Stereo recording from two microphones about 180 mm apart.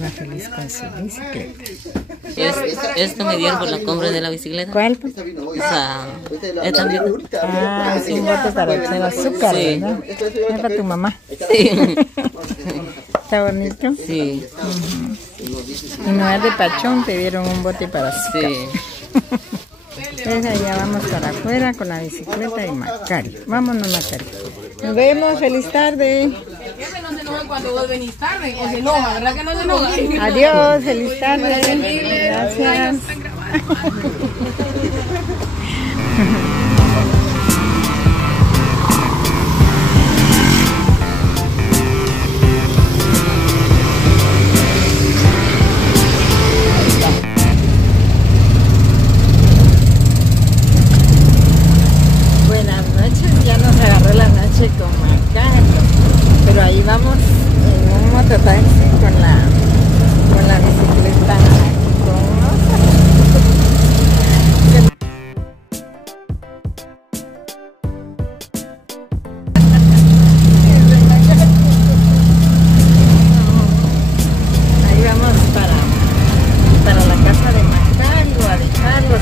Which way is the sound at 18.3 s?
5° left (ahead or behind).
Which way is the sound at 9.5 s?
Centre (ahead or behind).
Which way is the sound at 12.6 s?
Centre (ahead or behind).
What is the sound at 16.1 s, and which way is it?
Speech, 10° left (ahead or behind).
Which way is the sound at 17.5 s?
20° left (ahead or behind).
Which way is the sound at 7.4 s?
10° left (ahead or behind).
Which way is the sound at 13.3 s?
20° left (ahead or behind).